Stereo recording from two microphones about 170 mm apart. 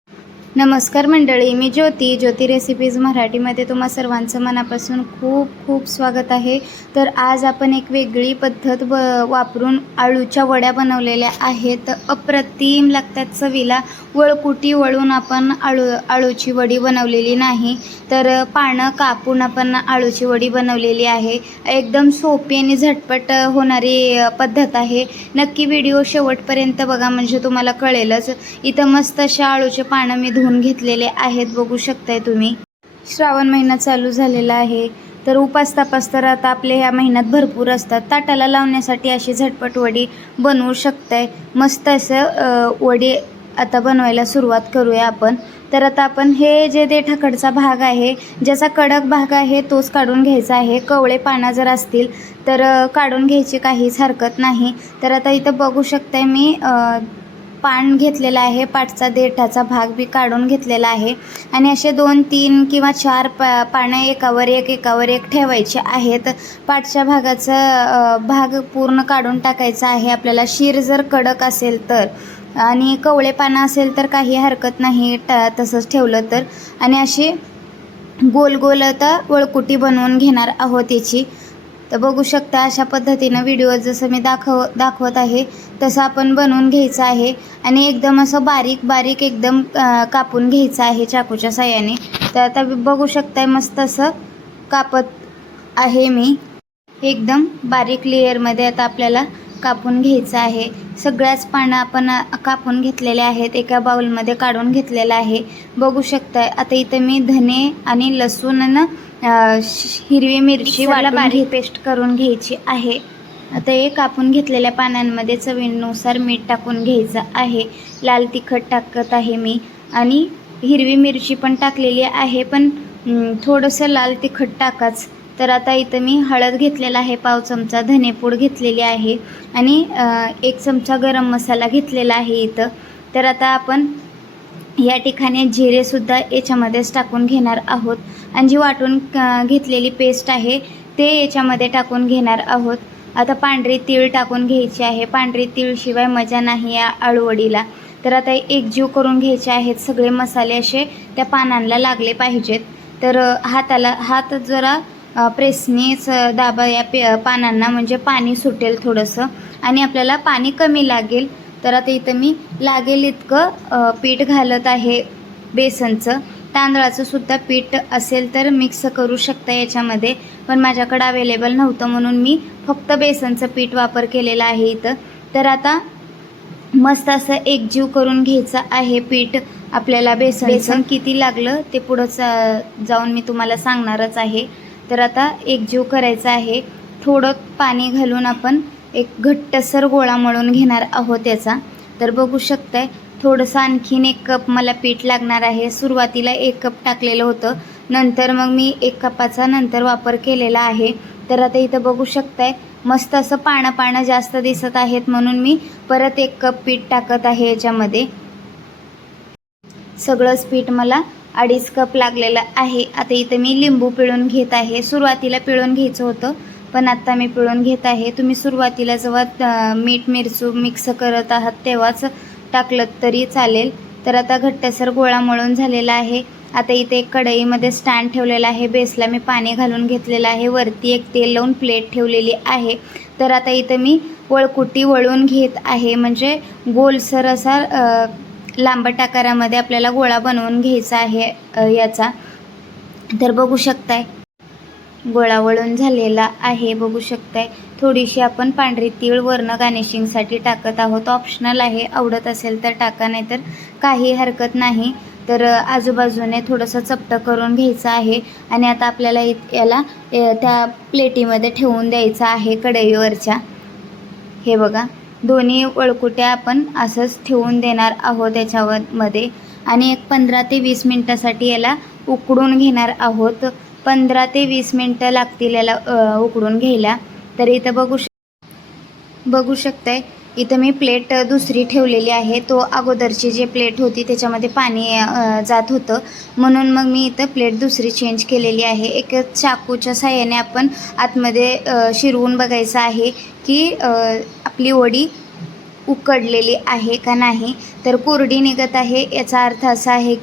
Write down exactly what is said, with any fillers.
नमस्कार मंडळी, मी ज्योती ज्योती रेसिपीज मराठीमध्ये तुम्हा सर्वांचं मनापासून खूप खूप स्वागत आहे। तर आज आपण एक वेगळी पद्धत ब वापरून आळूच्या वड्या बनवलेल्या आहेत। अप्रतिम लागतात चवीला। वळकुटी वळून आपण आळू आळूची वडी बनवलेली नाही, तर पानं कापून आपण आळूची वडी बनवलेली आहे। एकदम सोपी आणि झटपट होणारी पद्धत आहे। नक्की व्हिडिओ शेवटपर्यंत बघा, म्हणजे तुम्हाला कळेलच। इथं मस्त अशा आळूचे पानं मी धुवून घेतलेले आहेत, बघू शकताय तुम्ही। श्रावण महिना चालू झालेला आहे, तर उपास तापास तर आता आपले ह्या महिन्यात भरपूर असतात। ताटाला लावण्यासाठी अशी झटपट वडी बनवू शकताय। मस्त असं वडी आता बनवायला सुरुवात करूया आपण। तर आता आपण हे जे देठाकडचा भाग आहे, ज्याचा कडक भाग आहे तोच काढून घ्यायचा आहे। कवळे पानं जर असतील तर काढून घ्यायची काहीच हरकत नाही। तर आता इथं बघू शकताय मी पान घेतलेला आहे, पाठचा देठाचा भाग बी काढून घेतलेला आहे। आणि असे दोन तीन किंवा चार पा पानं एकावर एक एकावर एक ठेवायचे आहेत। पाठच्या भागाचा भाग पूर्ण काढून टाकायचा आहे आपल्याला। शीर जर कडक असेल तर, आणि कवळे पानं असेल तर काही हरकत नाही तसंच ठेवलं तर। आणि अशी गोल गोल आता वळकुटी बनवून घेणार आहोत याची। तर बघू शकता अशा पद्धतीनं व्हिडिओ जसं मी दाखव दाखवत आहे तसं आपण बनवून घ्यायचं आहे। आणि एकदम असं बारीक बारीक एकदम कापून घ्यायचं आहे चाकूच्या साहाय्याने। तर आता बघू शकताय मस्त असं कापत आहे मी, एकदम बारीक लेअरमध्ये आता आपल्याला कापून घ्यायचं आहे। सगळ्याच पानं आपण कापून घेतलेले आहेत, एका बाउलमध्ये काढून घेतलेलं आहे, बघू शकताय। आता इथं मी धने आणि लसूण आणि हिरवी मिरची बारीक पेस्ट करून घ्यायची आहे। आता हे कापून घेतलेल्या पानांमध्ये चवीनुसार मीठ टाकून घ्यायचं आहे। लाल तिखट टाकत आहे मी, आणि हिरवी मिरची पण टाकलेली आहे, पण थोडंसं लाल तिखट टाकाच। तर आता इथं मी हळद घेतलेला आहे, पाव चमचा धनेपूड घेतलेली आहे, आणि एक चमचा गरम मसाला घेतलेला आहे इथं। तर आता आपण या ठिकाणी जिरेसुद्धा याच्यामध्येच टाकून घेणार आहोत, आणि जी वाटून घेतलेली पेस्ट आहे ते याच्यामध्ये टाकून घेणार आहोत। आता पांढरी तीळ टाकून घ्यायची आहे, पांढरी तीळशिवाय मजा नाही या आळूवडीला। तर आता एकजीव करून घ्यायचे आहेत सगळे मसाले, असे त्या पानांना लागले पाहिजेत। तर हाताला हात जरा प्रेसनीच दाबा या पे पानांना, म्हणजे पाणी सुटेल थोडंसं। आणि आपल्याला पाणी कमी लागेल. तर आता इथं मी लागेल इतकं पीठ घालत आहे बेसनचं. तांदळाचं सुद्धा पीठ असेल तर मिक्स करू शकता याच्यामध्ये, पण माझ्याकडे अवेलेबल नव्हतं म्हणून मी फक्त बेसनचं पीठ वापर केलेला आहे इथं. तर आता मस्त असं एकजीव करून घ्यायचं आहे पीठ आपल्याला. बेसन बेसन किती लागलं ते पुढंच जाऊन मी तुम्हाला सांगणारच आहे. तर आता एकजीव करायचं आहे. थोडं पाणी घालून आपण एक घट्टसर गोळा मळून घेणार आहोत याचा. तर बघू शकताय थोडंसं आणखीन एक कप मला पीठ लागणार आहे. सुरुवातीला एक कप टाकलेलं होतं, नंतर मग मी एक कपाचा नंतर वापर केलेला आहे. तर आता इथं बघू शकताय मस्त असं पानं पानं जास्त दिसत आहेत म्हणून मी परत एक कप पीठ टाकत आहे याच्यामध्ये. सगळंच पीठ मला अडीच कप लागलेलं आहे. आता इथं मी लिंबू पिळून घेत आहे. सुरुवातीला पिळून घ्यायचं होतं पण आत्ता मी पिळून घेत आहे. तुम्ही सुरुवातीला जेव्हा मीठ मिरचू मिक्स करत आहात तेव्हाच टाकलं तरी चालेल. तर आता घट्टसर गोळा मळून झालेला आहे. आता इथे एक कढईमध्ये स्टँड ठेवलेला आहे. बेसला मी पाणी घालून घेतलेलं आहे. वरती एक तेल लावून प्लेट ठेवलेली आहे. तर आता इथं मी वळकुटी वळून घेत आहे, म्हणजे गोलसर असा लांबट आकारामध्ये आपल्याला गोळा बनवून घ्यायचा आहे याचा. तर बघू शकताय गोळा वळून झालेला आहे. बघू शकताय थोडीशी आपण पांढरी तीळ वरनं गार्निशिंगसाठी टाकत आहोत. ऑप्शनल आहे, आवडत असेल तर टाका, नाही तर काही हरकत नाही. तर आजूबाजूने थोडंसं चपटं करून घ्यायचं आहे आणि आता आपल्याला याला त्या प्लेटीमध्ये ठेवून द्यायचं आहे कढईवरच्या. हे बघा दोन्ही वळकुट्या आपण असंच ठेवून देणार आहोत याच्यामध्ये आणि एक पंधरा ते वीस मिनटासाठी याला उकडून घेणार आहोत. पंधरा ते वीस मिनटं लागतील याला उकडून घ्यायला. तर इथं बघू शक बघू शकताय इथं मी प्लेट दुसरी ठेवलेली आहे. तो अगोदरची जी प्लेट होती त्याच्यामध्ये पाणी जात होतं म्हणून मग मी इथं प्लेट दुसरी चेंज केलेली आहे. एक चाकूच्या साहाय्याने आपण आतमध्ये शिरवून बघायचं आहे की आपली वडी उकडलेली आहे का नाही. तर कोरडी निघत आहे याचा अर्थ असा आहे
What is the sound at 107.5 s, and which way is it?
Speech, 5° right (ahead or behind).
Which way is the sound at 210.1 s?
15° left (ahead or behind).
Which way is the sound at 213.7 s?
10° left (ahead or behind).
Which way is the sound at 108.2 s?
15° left (ahead or behind).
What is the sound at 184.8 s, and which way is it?
A woman's voice, 10° left (ahead or behind).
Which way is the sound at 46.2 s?
10° left (ahead or behind).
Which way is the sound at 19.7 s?
10° left (ahead or behind).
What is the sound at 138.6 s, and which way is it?
A woman's voice, 15° left (ahead or behind).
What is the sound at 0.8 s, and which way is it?
A woman's voice, 10° left (ahead or behind).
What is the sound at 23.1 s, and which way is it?
A woman's voice, 15° left (ahead or behind).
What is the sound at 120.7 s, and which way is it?
Speech, 35° right (ahead or behind).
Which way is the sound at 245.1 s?
10° left (ahead or behind).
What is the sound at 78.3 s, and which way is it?
A woman's voice, 20° left (ahead or behind).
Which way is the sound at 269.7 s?
25° left (ahead or behind).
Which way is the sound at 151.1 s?
15° left (ahead or behind).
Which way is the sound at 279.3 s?
10° left (ahead or behind).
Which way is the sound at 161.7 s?
20° left (ahead or behind).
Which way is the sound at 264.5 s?
10° left (ahead or behind).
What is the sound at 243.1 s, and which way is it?
A woman's voice, 20° left (ahead or behind).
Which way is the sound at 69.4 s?
25° left (ahead or behind).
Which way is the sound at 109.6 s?
5° right (ahead or behind).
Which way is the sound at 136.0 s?
15° left (ahead or behind).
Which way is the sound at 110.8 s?
10° left (ahead or behind).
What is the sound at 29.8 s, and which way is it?
A woman's voice, 5° left (ahead or behind).